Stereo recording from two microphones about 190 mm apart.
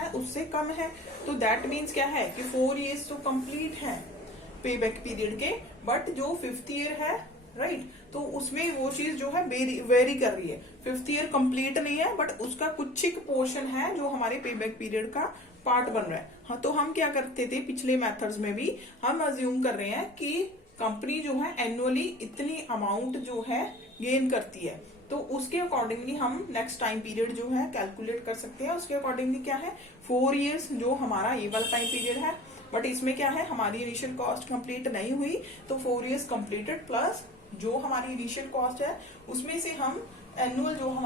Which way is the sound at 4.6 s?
35° left (ahead or behind).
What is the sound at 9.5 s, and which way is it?
Speech, 40° left (ahead or behind).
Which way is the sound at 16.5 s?
40° left (ahead or behind).